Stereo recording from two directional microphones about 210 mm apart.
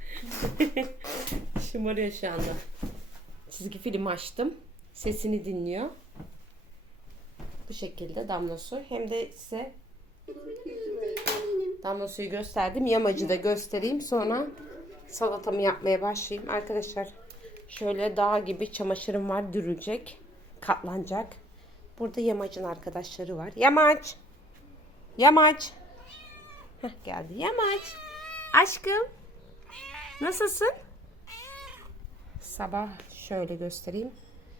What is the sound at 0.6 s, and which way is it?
Speech, 40° right (ahead or behind).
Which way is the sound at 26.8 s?
20° left (ahead or behind).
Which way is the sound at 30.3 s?
10° left (ahead or behind).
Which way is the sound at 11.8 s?
15° right (ahead or behind).